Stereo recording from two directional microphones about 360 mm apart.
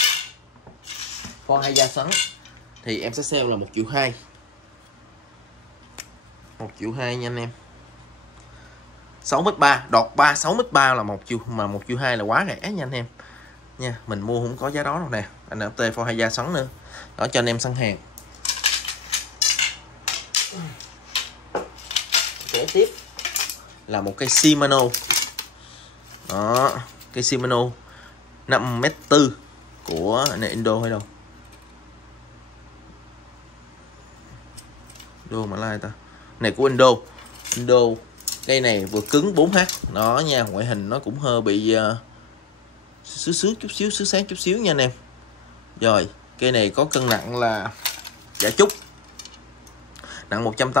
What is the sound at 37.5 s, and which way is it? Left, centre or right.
Speech, centre.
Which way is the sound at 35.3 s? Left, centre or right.
Centre.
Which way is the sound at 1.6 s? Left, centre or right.
Centre.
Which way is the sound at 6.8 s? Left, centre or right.
Centre.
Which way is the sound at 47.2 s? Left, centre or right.
Centre.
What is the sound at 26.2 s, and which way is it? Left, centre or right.
A man's voice, centre.